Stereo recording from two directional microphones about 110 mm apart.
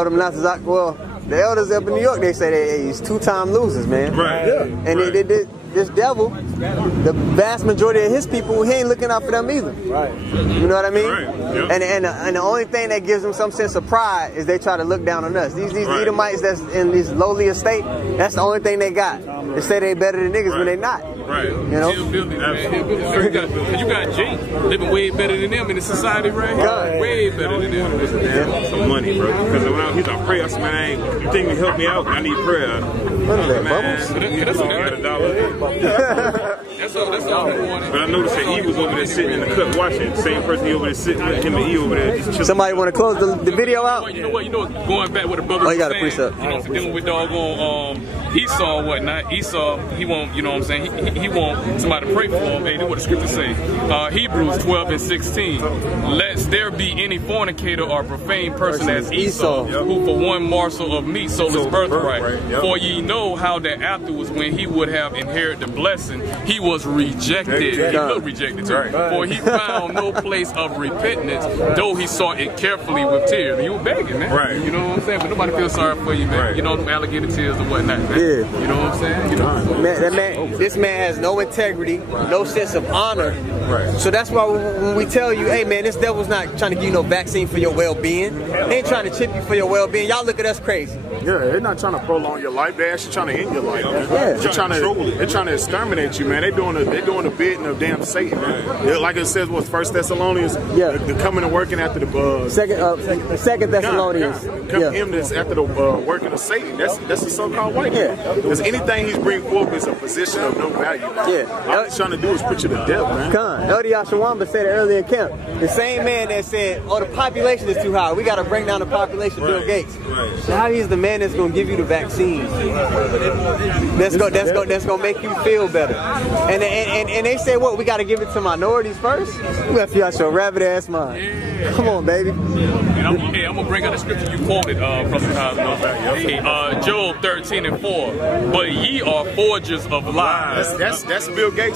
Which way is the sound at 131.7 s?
40° right (ahead or behind).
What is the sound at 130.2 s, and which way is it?
Speech, 15° right (ahead or behind).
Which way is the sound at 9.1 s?
40° right (ahead or behind).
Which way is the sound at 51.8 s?
15° right (ahead or behind).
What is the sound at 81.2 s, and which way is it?
Speech, centre (ahead or behind).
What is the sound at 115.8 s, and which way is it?
A man's voice, 15° right (ahead or behind).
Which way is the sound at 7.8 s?
Centre (ahead or behind).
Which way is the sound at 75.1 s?
5° left (ahead or behind).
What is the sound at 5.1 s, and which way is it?
Speech, 40° right (ahead or behind).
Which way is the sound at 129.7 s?
30° right (ahead or behind).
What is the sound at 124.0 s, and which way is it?
A man's voice, centre (ahead or behind).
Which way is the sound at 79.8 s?
25° right (ahead or behind).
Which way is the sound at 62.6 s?
Centre (ahead or behind).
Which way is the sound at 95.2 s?
10° right (ahead or behind).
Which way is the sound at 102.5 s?
35° right (ahead or behind).